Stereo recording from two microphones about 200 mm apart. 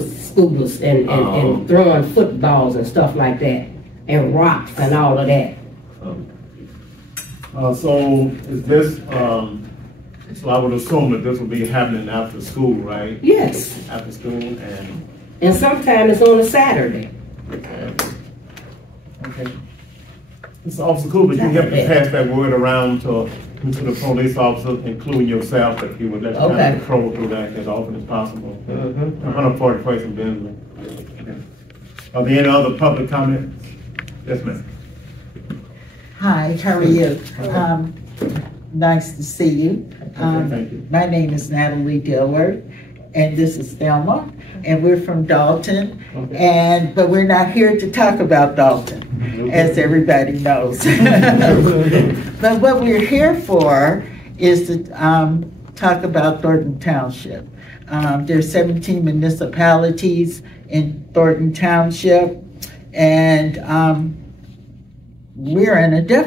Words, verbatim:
scooters and, and, um, and throwing footballs and stuff like that, and rocks and all of that. Um, uh, so is this, um, so I would assume that this will be happening after school, right? Yes. After school, and and sometimes it's on a Saturday. Okay. Okay. It's also cool, but you have to pass that word around to, to the police officers, including yourself, if you would let okay. kind of patrol through that as often as possible. Mm-hmm. one forty-first in Bensley. Okay. Are there any other public comments? Yes, ma'am. Hi, how are you? Um, nice to see you. Um, okay, thank you. My name is Natalie Dillard, and this is Thelma, and we're from Dalton, okay. and but we're not here to talk about Dalton, okay. as everybody knows. But what we're here for is to um, talk about Thornton Township. Um, there's seventeen municipalities in Thornton Township, and um, we're in a deficit.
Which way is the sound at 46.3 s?
30° left (ahead or behind).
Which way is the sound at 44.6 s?
50° left (ahead or behind).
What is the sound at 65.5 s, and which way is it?
Speech, centre (ahead or behind).